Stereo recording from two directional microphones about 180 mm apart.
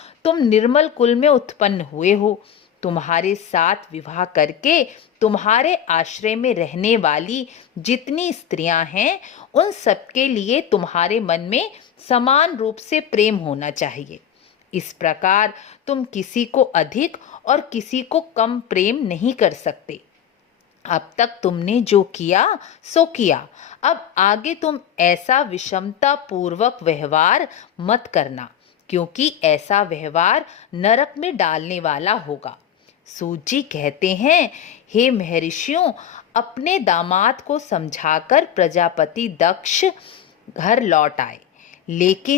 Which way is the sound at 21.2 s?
40° left (ahead or behind).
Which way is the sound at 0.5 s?
35° left (ahead or behind).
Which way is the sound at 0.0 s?
35° left (ahead or behind).